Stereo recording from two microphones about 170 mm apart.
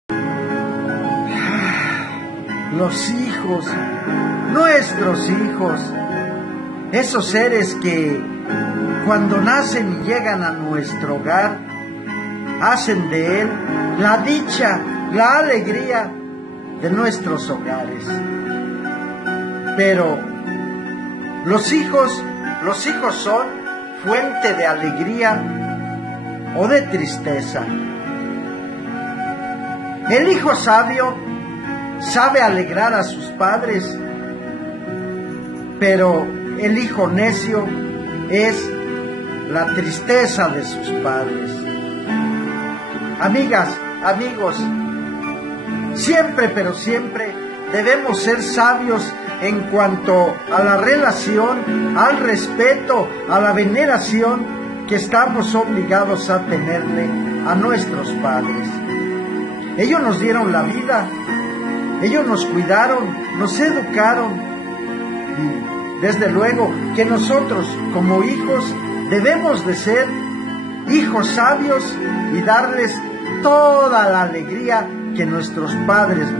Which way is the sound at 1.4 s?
10° left (ahead or behind).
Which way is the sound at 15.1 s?
Centre (ahead or behind).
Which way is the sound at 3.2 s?
Centre (ahead or behind).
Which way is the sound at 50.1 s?
Centre (ahead or behind).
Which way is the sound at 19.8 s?
5° left (ahead or behind).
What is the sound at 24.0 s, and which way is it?
Speech, centre (ahead or behind).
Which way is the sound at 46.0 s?
5° left (ahead or behind).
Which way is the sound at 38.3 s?
Centre (ahead or behind).